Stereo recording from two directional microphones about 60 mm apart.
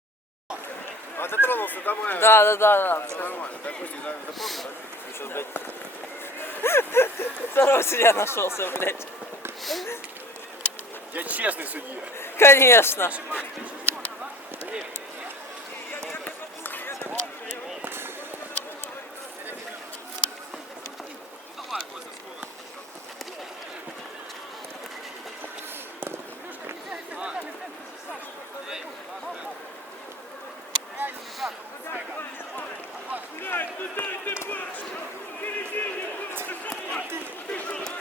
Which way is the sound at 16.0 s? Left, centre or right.
Left.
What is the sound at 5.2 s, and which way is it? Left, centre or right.
A man's voice, left.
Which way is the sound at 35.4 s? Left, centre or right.
Left.